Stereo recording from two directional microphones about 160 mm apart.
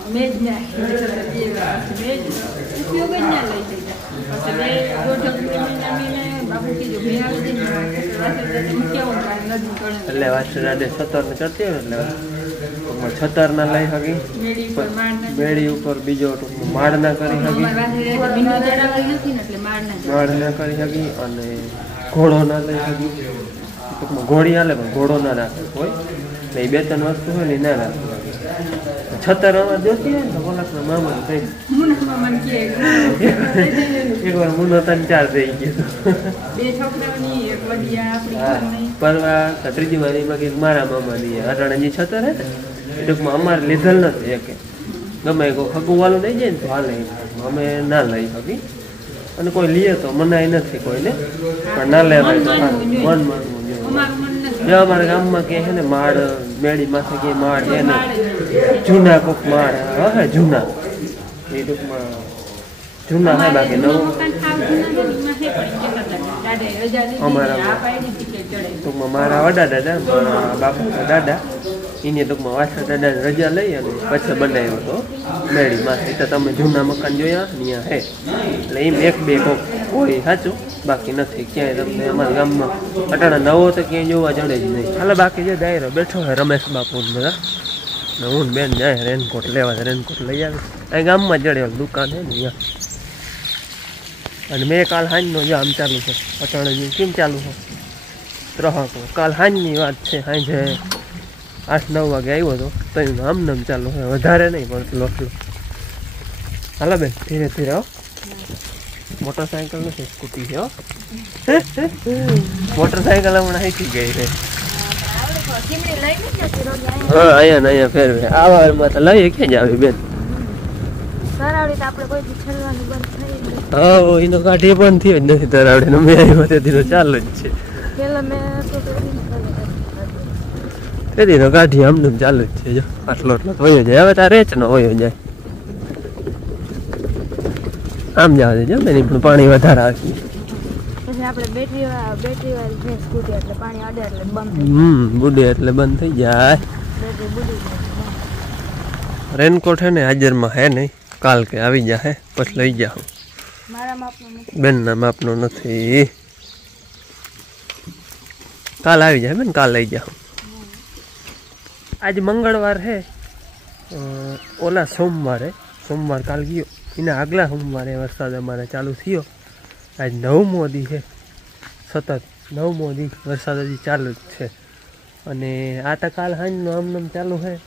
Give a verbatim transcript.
મેજને મેજ ઉપયોગ જ ના લઈ જતા પછી બે દોઢ મહિના મહિને બાપુ કીધું બે આવી કેવું નદી એટલે વાસરાડે સતર ને ચડતી હોય એટલે છતર ના લઈ હકી બેડી ઉપર બીજો માળ ના કરી હકી માળ ના કરી હકી અને ઘોડો ના લઈ હકી ઘોડી હાલે પણ ઘોડો ના રાખે હોય ને બે ત્રણ વસ્તુ હોય ને ના રાખે છતર આમાં જોતી હોય ને તો બોલાકના મામા થઈ એક વાર મુનો ત્રણ ચાર થઈ ગયો પરવા ત્રીજી વાર એમાં મારા મામા ની હટાણાની છતર હે ને ટૂંકમાં અમારે લીધેલ નથી એક ગમે હગું વાલું થઈ જાય ને તો હાલે અમે ના લઈ શકી અને કોઈ લઈએ તો મનાય નથી કોઈને પણ ના લેવાય તો મન માનવું જો અમારા ગામમાં કે છે ને માળ મેળી માથે કે માળ એને જૂના કોક માળ હે જૂના એ ટૂંકમાં જૂના હે બાકી નવું અમારા ટૂંકમાં મારા વડા દાદા મારા બાપા દાદા એને ટૂંકમાં વાસા દાદા રજા લઈ અને પછી બનાવ્યો હતો મેળી માથે તો તમે જૂના મકાન જોયા ત્યાં હે એટલે એમ એક બે કોક કોઈ સાચું બાકી નથી ક્યાંય તમને અમારા ગામમાં અટાણા નવો તો ક્યાંય જોવા જડે જ નહીં હાલે બાકી જે દાયરો બેઠો હોય રમેશ બાપુ બધા ને હું બેન જાય રેનકોટ લેવા રેનકોટ લઈ આવી અહીં ગામમાં જડે દુકાન છે ને અહીંયા અને મેં કાલ હાંજનો જો આમ ચાલુ છે અટાણા કેમ ચાલુ છે ત્રહકો કાલ હાંજની વાત છે સાંજે આઠ નવ વાગે આવ્યો હતો તો આમ નામ ચાલુ છે વધારે નહીં પણ એટલો એટલો હાલો બેન ધીરે ધીરે હો મોટરસાઇકલ નથી સ્કૂટી છે મોટરસાઇકલ હમણાં હાઈકી ગઈ છે હા અહીંયા ને અહીંયા ફેરવે આવામાં તો લઈએ ક્યાં જ આવી બેન હા એનો કાઠી પણ થયો જ નથી તરાવડે મેં આવ્યો તેથી ચાલુ જ છે તેથી નો કાઠી આમને ચાલુ જ છે જો આટલો આટલો વયો જાય હવે તારે રેચ નો વયો જાય આમ જવા દેજો બેની પણ પાણી વધારે આવે પછી આપણે બેટરી બેટરી વાળી છે સ્કૂટી એટલે પાણી અડે એટલે બંધ થઈ જાય હમ બુડે એટલે બંધ થઈ જાય બેટરી બુડી જાય રેનકોટ હે ને હાજરમાં હે નહીં કાલ કે આવી જાય પછી લઈ જાઉં મારા માપનો નથી બેન ના માપનો નથી કાલ આવી જાય બેન કાલ લઈ જાઉં આજ મંગળવાર હે ઓલા સોમવારે સોમવાર કાલ ગયો એના આગલા સોમવારે વરસાદ અમારે ચાલુ થયો આજ નવમો દી છે સતત નવમો દી વરસાદ હજી ચાલુ જ છે અને આ તો કાલ સાંજનો આમનામ ચાલુ છે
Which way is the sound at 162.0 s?
10° right (ahead or behind).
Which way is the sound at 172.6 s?
15° right (ahead or behind).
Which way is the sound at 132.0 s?
30° left (ahead or behind).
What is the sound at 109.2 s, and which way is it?
Speech, centre (ahead or behind).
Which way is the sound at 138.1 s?
10° left (ahead or behind).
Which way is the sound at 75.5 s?
5° left (ahead or behind).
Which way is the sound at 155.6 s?
15° left (ahead or behind).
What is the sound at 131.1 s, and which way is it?
A man's voice, 15° left (ahead or behind).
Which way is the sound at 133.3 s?
25° left (ahead or behind).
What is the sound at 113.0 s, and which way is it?
Speech, centre (ahead or behind).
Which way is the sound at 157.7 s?
90° left.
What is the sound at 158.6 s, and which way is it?
Speech, 5° left (ahead or behind).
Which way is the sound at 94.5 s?
10° right (ahead or behind).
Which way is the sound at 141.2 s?
25° right (ahead or behind).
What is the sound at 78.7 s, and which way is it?
A man's voice, centre (ahead or behind).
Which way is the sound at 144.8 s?
25° left (ahead or behind).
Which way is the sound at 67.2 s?
5° left (ahead or behind).